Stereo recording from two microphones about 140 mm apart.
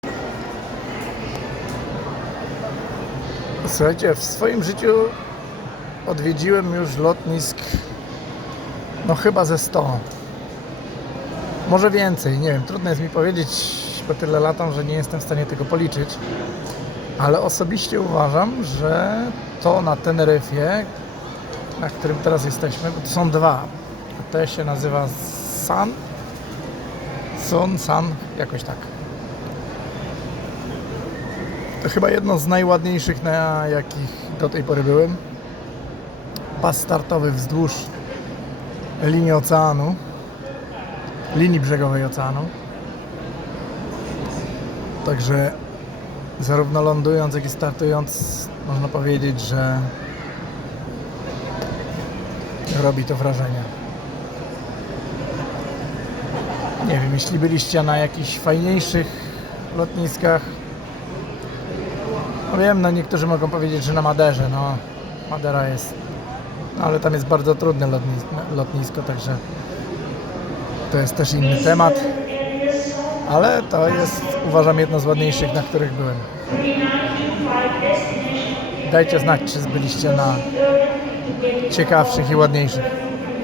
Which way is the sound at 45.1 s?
30° left (ahead or behind).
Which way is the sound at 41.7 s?
30° left (ahead or behind).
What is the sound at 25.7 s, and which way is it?
Speech, 30° left (ahead or behind).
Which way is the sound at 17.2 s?
25° left (ahead or behind).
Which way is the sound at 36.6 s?
30° left (ahead or behind).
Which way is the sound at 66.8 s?
30° left (ahead or behind).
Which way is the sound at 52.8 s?
30° left (ahead or behind).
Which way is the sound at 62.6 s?
30° left (ahead or behind).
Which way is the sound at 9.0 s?
25° left (ahead or behind).